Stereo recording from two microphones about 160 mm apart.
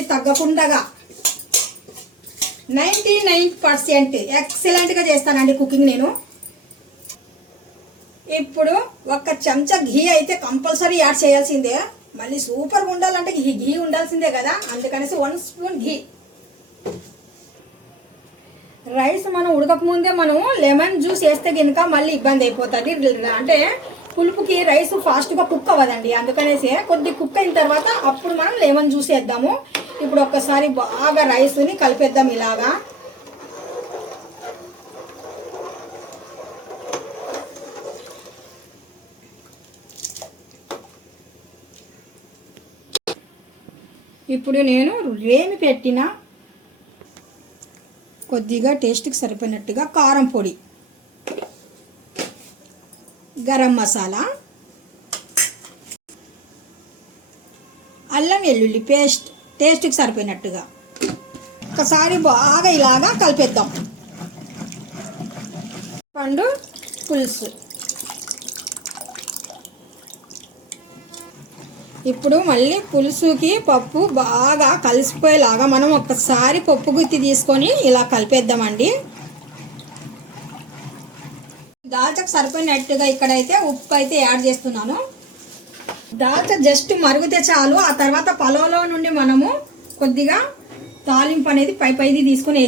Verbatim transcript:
తగ్గకుండా ninety nine percent ఎక్సలెంట్గా చేస్తానండి కుకింగ్ నేను. ఇప్పుడు ఒక చెంచా ఘీ అయితే కంపల్సరీ యాడ్ చేయాల్సిందే. మళ్ళీ సూపర్గా ఉండాలంటే ఘీ ఘీ ఉండాల్సిందే కదా, అందుకనేసి వన్ స్పూన్ ఘీ. రైస్ మనం ఉడకకముందే మనం లెమన్ జ్యూస్ వేస్తే కనుక మళ్ళీ ఇబ్బంది అయిపోతుంది. అంటే పులుపుకి రైస్ ఫాస్ట్గా కుక్ అవ్వదండి, అందుకనేసి కొద్ది కుక్ అయిన తర్వాత అప్పుడు మనం లెమన్ జ్యూస్ వేద్దాము. ఇప్పుడు ఒక్కసారి బాగా రైస్ని కలిపేద్దాం ఇలాగా. ఇప్పుడు నేను రేమి పెట్టిన కొద్దిగా టేస్ట్కి సరిపోయినట్టుగా కారం పొడి, గరం మసాలా, అల్లం వెల్లుల్లి పేస్ట్ టేస్ట్కి సరిపోయినట్టుగా ఒకసారి బాగా ఇలాగా కలిపేద్దాం. పండు పులుసు ఇప్పుడు మళ్ళీ పులుసుకి పప్పు బాగా కలిసిపోయేలాగా మనం ఒక్కసారి పప్పు గుత్తి తీసుకొని ఇలా కలిపేద్దామండి. దాల్చకు సరిపోయినట్టుగా ఇక్కడైతే ఉప్పు అయితే యాడ్ చేస్తున్నాను. దాల్చ జస్ట్ మరుగుతే చాలు. ఆ తర్వాత పలావులో నుండి మనము కొద్దిగా తాలింపు అనేది పై పైది తీసుకొని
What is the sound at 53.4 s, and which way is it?
Speech, 50° right (ahead or behind).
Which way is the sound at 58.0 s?
50° right (ahead or behind).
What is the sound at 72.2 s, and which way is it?
A woman's voice, 40° right (ahead or behind).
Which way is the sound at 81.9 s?
55° right (ahead or behind).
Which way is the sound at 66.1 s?
25° right (ahead or behind).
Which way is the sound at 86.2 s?
50° right (ahead or behind).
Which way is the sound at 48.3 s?
50° right (ahead or behind).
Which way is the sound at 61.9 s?
50° right (ahead or behind).